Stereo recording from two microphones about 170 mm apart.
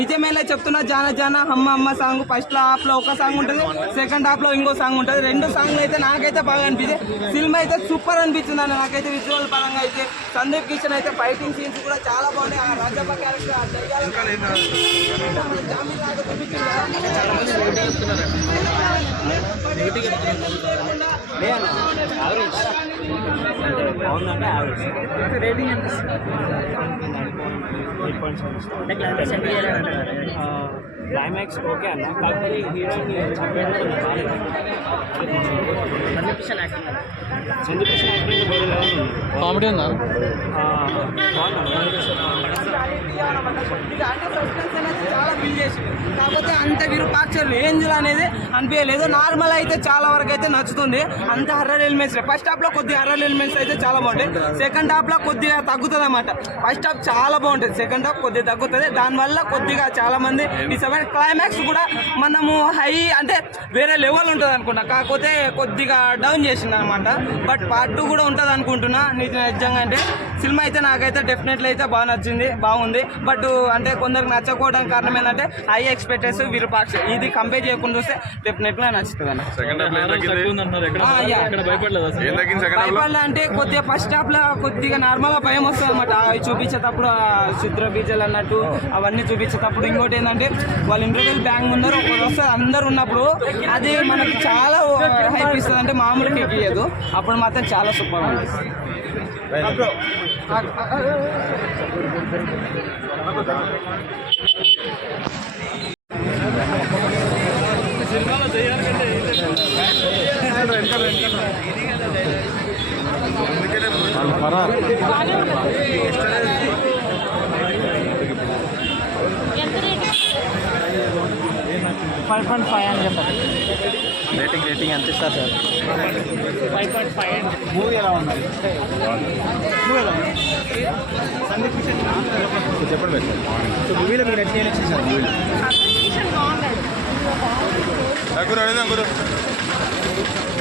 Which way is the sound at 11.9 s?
40° right (ahead or behind).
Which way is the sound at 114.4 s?
30° left (ahead or behind).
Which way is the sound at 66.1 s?
40° left (ahead or behind).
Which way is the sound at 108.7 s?
65° left (ahead or behind).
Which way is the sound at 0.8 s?
30° left (ahead or behind).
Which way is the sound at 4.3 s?
40° left (ahead or behind).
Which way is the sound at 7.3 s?
25° left (ahead or behind).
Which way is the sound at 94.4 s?
50° left (ahead or behind).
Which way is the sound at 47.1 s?
65° left (ahead or behind).